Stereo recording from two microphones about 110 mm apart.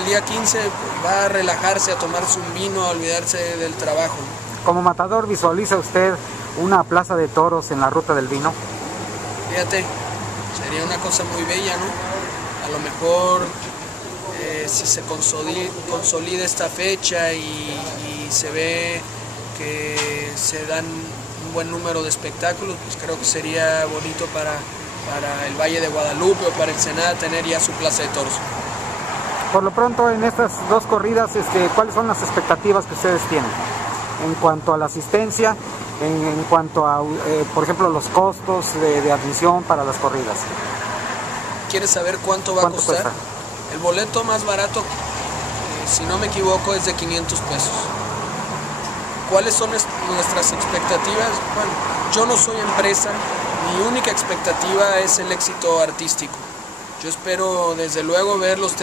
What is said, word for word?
El día quince va a relajarse, a tomarse un vino, a olvidarse del trabajo. Como matador, ¿visualiza usted una plaza de toros en la Ruta del Vino? Fíjate, sería una cosa muy bella, ¿no? A lo mejor eh, si se consolida, consolida esta fecha y, y se ve que se dan un buen número de espectáculos, pues creo que sería bonito para, para el Valle de Guadalupe o para Ensenada tener ya su plaza de toros. Por lo pronto, en estas dos corridas, este, ¿cuáles son las expectativas que ustedes tienen? En cuanto a la asistencia, en, en cuanto a, eh, por ejemplo, los costos de, de admisión para las corridas. ¿Quieres saber cuánto va ¿Cuánto a costar? Cuesta? El boleto más barato, eh, si no me equivoco, es de quinientos pesos. ¿Cuáles son nuestras expectativas? Bueno, yo no soy empresa, mi única expectativa es el éxito artístico. Yo espero desde luego ver los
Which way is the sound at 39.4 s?
10° left (ahead or behind).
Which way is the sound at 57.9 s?
5° right (ahead or behind).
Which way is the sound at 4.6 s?
10° left (ahead or behind).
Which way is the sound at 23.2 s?
5° right (ahead or behind).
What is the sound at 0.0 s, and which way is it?
Speech, 5° right (ahead or behind).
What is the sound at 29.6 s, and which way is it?
Speech, 10° left (ahead or behind).